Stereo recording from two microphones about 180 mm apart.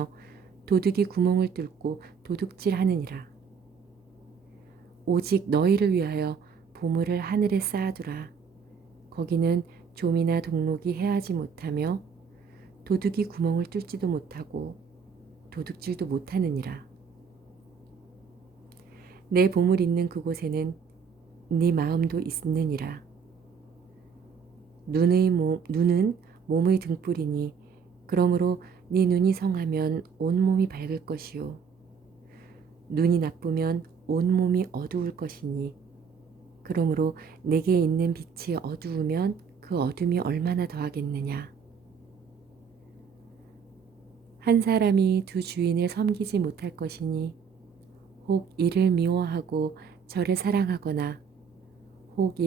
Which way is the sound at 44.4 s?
60° right (ahead or behind).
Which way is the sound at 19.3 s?
60° right (ahead or behind).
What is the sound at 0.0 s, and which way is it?
Speech, 60° right (ahead or behind).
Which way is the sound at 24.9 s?
60° right (ahead or behind).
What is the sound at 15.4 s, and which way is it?
Speech, 60° right (ahead or behind).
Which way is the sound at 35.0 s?
55° right (ahead or behind).